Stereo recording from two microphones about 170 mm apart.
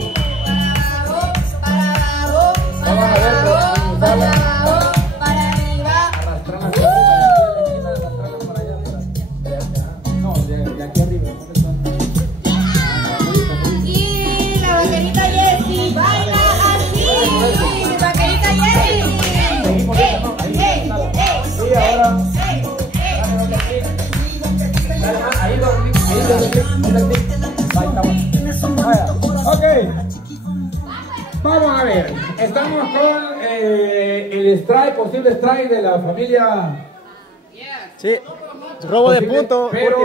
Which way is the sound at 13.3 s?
55° right (ahead or behind).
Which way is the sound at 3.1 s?
65° left (ahead or behind).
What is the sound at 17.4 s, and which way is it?
Music, 75° right (ahead or behind).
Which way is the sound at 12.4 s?
25° left (ahead or behind).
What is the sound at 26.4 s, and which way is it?
Music, centre (ahead or behind).